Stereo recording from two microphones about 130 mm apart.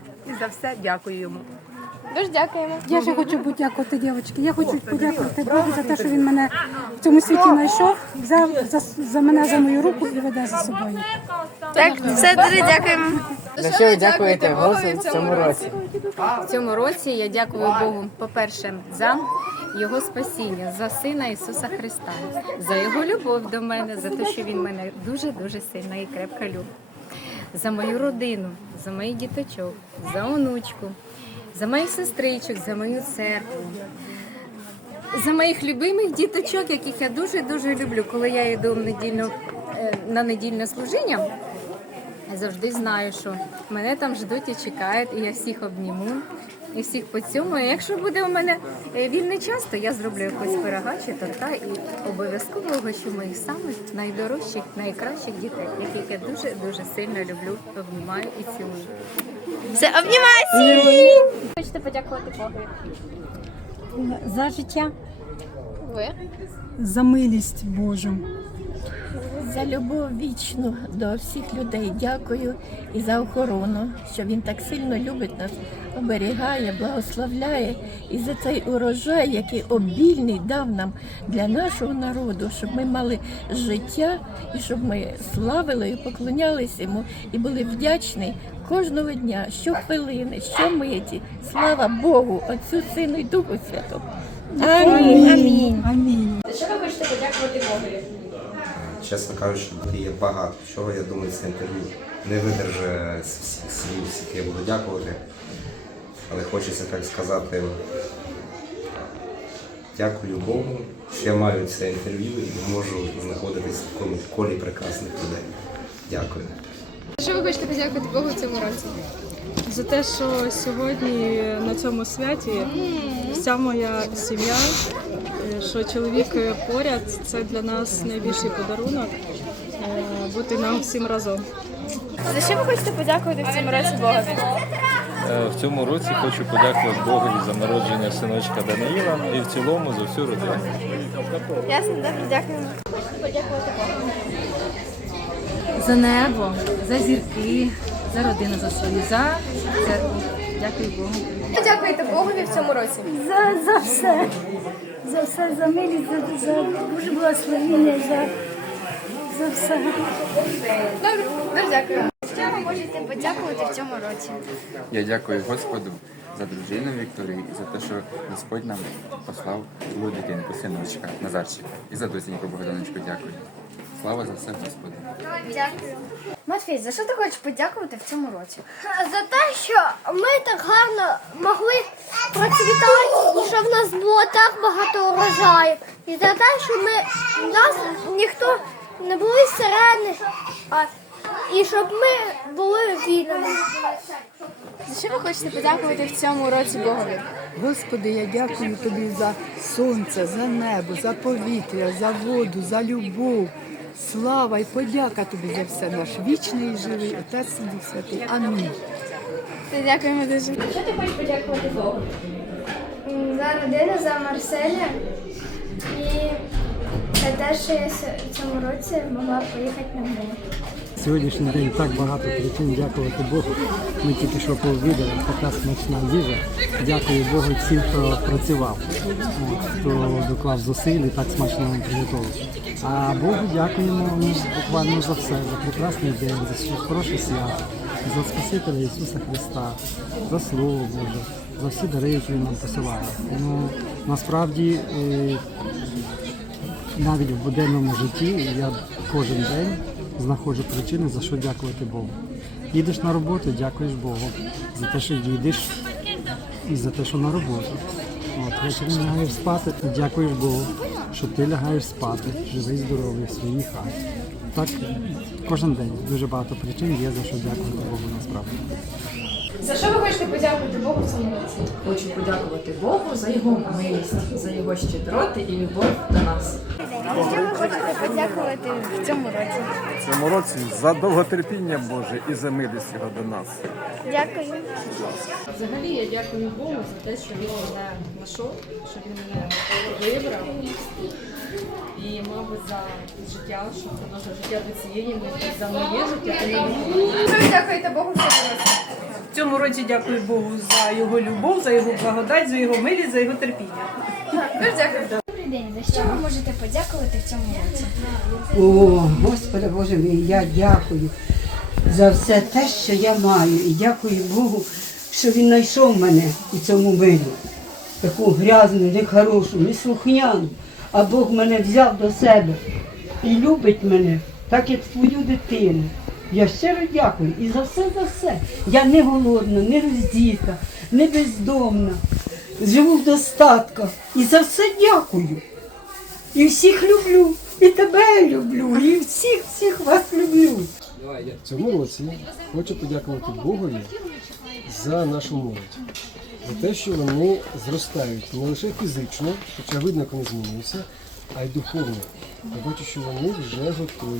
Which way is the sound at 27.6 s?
20° left (ahead or behind).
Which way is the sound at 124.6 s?
55° left (ahead or behind).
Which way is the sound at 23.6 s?
20° left (ahead or behind).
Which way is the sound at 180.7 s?
25° left (ahead or behind).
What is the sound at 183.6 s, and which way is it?
A child's voice, 40° left (ahead or behind).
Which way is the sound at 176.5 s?
15° left (ahead or behind).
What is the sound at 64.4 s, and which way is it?
A woman's voice, 35° left (ahead or behind).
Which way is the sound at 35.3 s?
35° left (ahead or behind).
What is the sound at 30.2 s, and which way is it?
A woman's voice, 15° left (ahead or behind).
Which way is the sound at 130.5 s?
15° left (ahead or behind).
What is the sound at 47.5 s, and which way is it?
A woman's voice, 30° left (ahead or behind).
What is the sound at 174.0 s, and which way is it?
Speech, 35° left (ahead or behind).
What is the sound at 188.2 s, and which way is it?
Speech, 15° left (ahead or behind).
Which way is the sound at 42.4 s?
30° left (ahead or behind).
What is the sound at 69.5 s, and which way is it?
Speech, 15° left (ahead or behind).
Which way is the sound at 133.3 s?
Centre (ahead or behind).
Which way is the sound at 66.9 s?
25° left (ahead or behind).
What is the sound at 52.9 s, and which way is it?
A woman's voice, 25° left (ahead or behind).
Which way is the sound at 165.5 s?
20° left (ahead or behind).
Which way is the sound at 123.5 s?
15° left (ahead or behind).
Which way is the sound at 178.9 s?
5° left (ahead or behind).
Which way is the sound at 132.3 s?
20° left (ahead or behind).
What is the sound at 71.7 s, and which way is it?
A woman's voice, 20° left (ahead or behind).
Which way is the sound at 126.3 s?
25° left (ahead or behind).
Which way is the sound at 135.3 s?
25° left (ahead or behind).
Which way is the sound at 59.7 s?
5° left (ahead or behind).